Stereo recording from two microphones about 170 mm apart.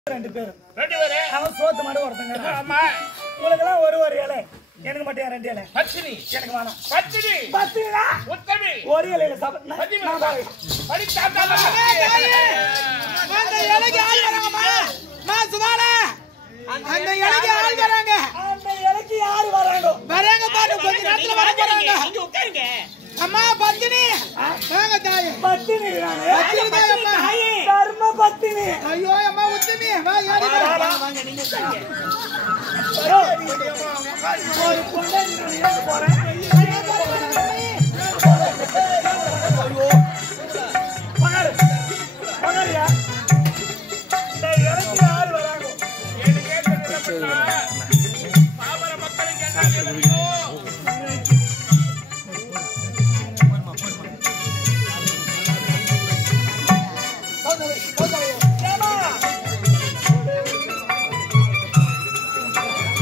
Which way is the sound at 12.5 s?
90° right.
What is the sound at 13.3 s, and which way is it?
Speech, 50° right (ahead or behind).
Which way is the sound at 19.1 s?
35° right (ahead or behind).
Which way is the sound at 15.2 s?
10° right (ahead or behind).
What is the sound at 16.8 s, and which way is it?
Speech, 15° right (ahead or behind).